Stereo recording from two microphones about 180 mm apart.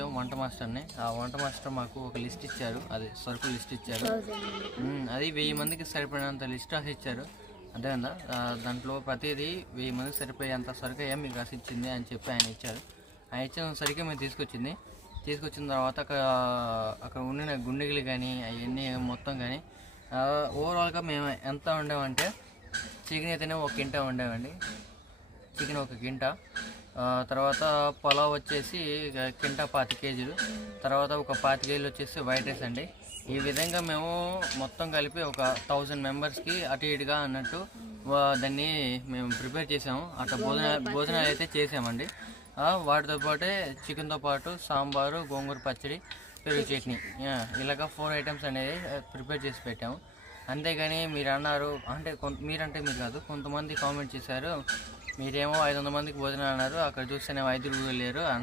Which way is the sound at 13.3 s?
10° left (ahead or behind).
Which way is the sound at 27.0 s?
10° left (ahead or behind).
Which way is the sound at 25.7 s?
10° left (ahead or behind).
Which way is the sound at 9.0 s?
10° left (ahead or behind).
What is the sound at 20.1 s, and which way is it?
Speech, 10° left (ahead or behind).